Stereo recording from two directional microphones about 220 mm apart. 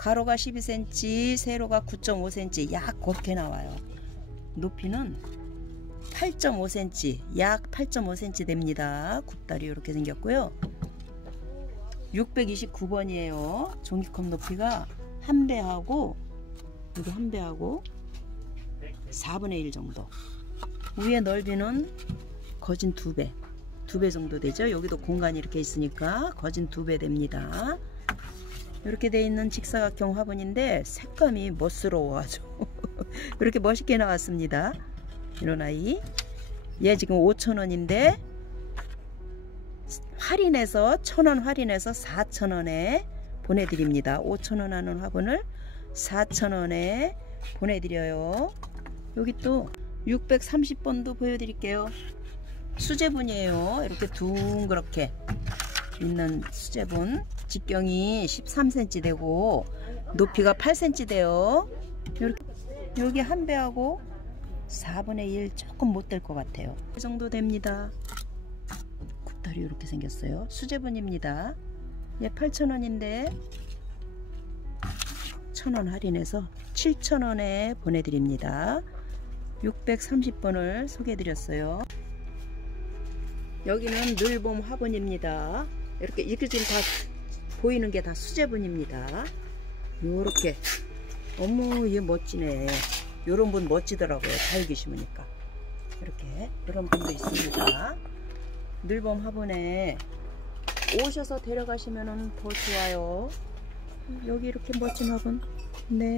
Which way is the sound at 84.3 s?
40° left (ahead or behind).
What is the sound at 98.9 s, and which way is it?
Speech, 50° left (ahead or behind).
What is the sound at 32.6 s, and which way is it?
Music, 45° left (ahead or behind).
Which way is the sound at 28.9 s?
45° left (ahead or behind).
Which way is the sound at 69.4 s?
45° left (ahead or behind).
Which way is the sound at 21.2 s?
45° left (ahead or behind).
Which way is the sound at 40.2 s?
50° left (ahead or behind).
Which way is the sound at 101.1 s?
15° left (ahead or behind).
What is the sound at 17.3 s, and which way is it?
Speech, 30° left (ahead or behind).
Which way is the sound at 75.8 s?
45° left (ahead or behind).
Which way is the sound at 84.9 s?
35° left (ahead or behind).